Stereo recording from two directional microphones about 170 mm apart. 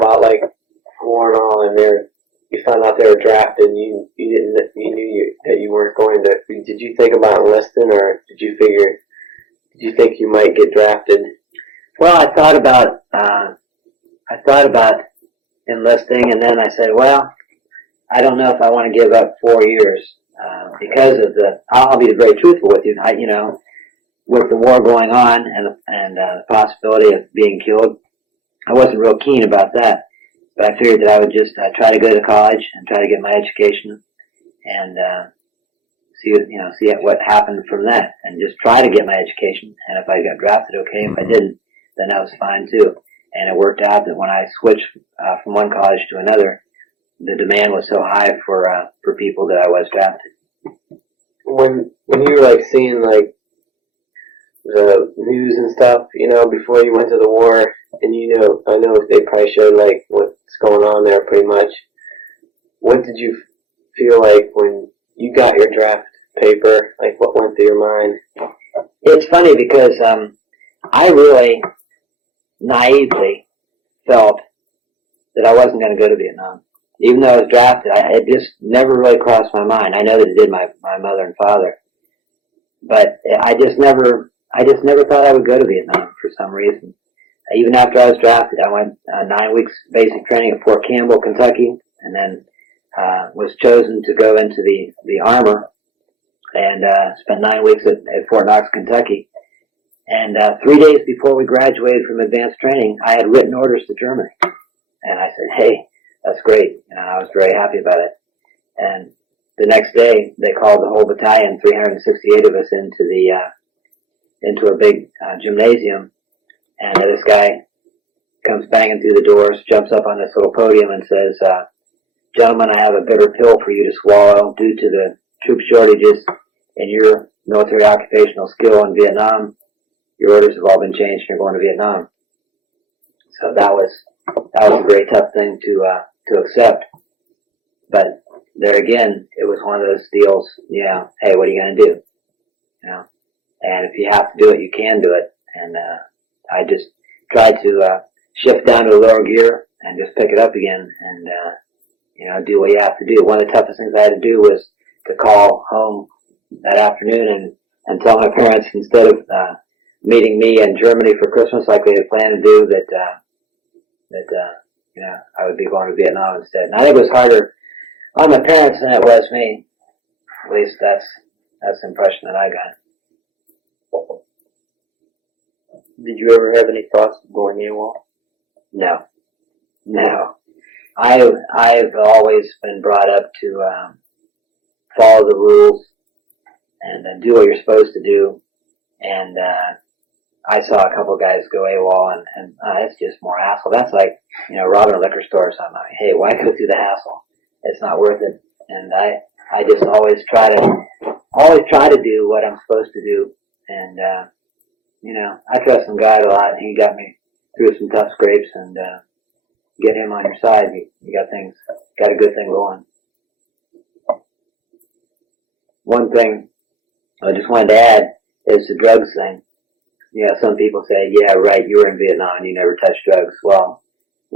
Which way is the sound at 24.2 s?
35° right (ahead or behind).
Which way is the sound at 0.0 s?
40° right (ahead or behind).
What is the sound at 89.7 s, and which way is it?
A man's voice, 40° right (ahead or behind).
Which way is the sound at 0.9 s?
40° right (ahead or behind).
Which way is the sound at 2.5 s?
40° right (ahead or behind).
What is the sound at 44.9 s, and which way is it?
Speech, 40° right (ahead or behind).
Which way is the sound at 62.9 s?
40° right (ahead or behind).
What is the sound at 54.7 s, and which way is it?
Speech, 40° right (ahead or behind).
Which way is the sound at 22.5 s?
40° right (ahead or behind).